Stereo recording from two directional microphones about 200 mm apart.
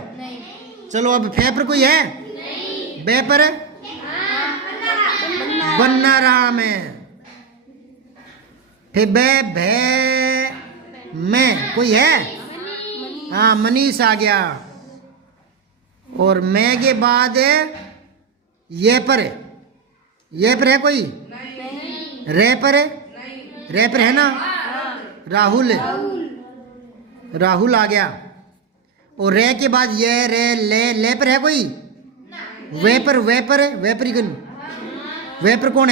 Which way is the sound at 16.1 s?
55° right (ahead or behind).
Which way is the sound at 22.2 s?
55° right (ahead or behind).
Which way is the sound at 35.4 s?
50° right (ahead or behind).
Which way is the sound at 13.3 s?
55° right (ahead or behind).